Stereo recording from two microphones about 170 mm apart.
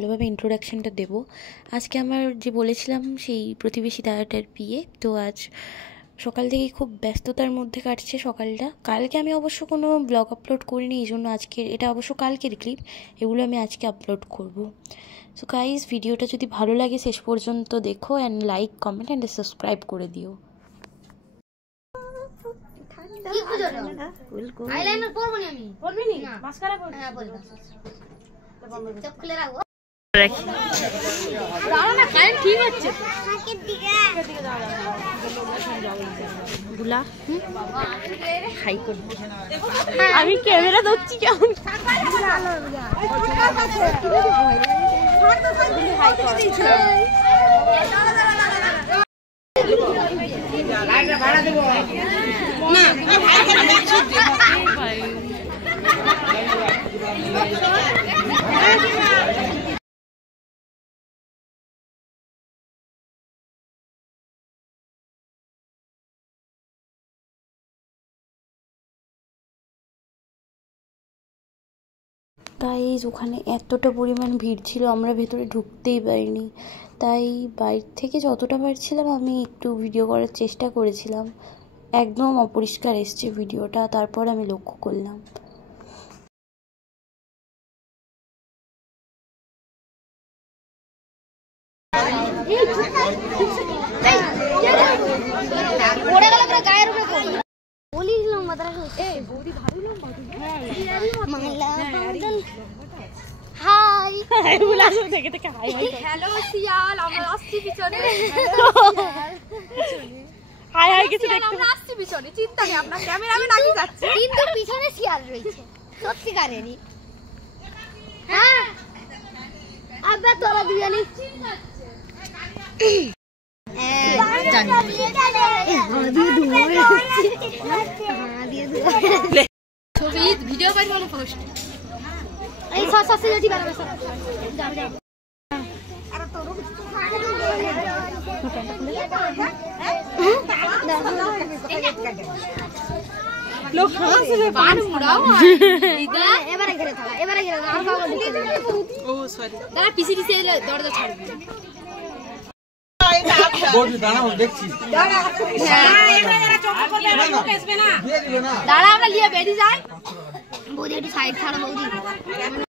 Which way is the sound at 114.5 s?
35° left (ahead or behind).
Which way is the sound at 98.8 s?
Centre (ahead or behind).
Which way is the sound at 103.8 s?
20° right (ahead or behind).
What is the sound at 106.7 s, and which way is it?
A woman's voice, 5° right (ahead or behind).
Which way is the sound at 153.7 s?
40° right (ahead or behind).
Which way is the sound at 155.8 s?
60° right (ahead or behind).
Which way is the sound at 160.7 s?
10° right (ahead or behind).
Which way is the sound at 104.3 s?
35° right (ahead or behind).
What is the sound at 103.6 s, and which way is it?
Child singing, 5° right (ahead or behind).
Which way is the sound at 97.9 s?
25° right (ahead or behind).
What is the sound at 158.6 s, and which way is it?
A woman's voice, 5° right (ahead or behind).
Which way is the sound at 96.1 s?
50° right (ahead or behind).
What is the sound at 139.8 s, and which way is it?
Music, centre (ahead or behind).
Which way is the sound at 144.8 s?
35° right (ahead or behind).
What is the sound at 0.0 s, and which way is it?
A woman's voice, 50° left (ahead or behind).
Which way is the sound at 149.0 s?
35° right (ahead or behind).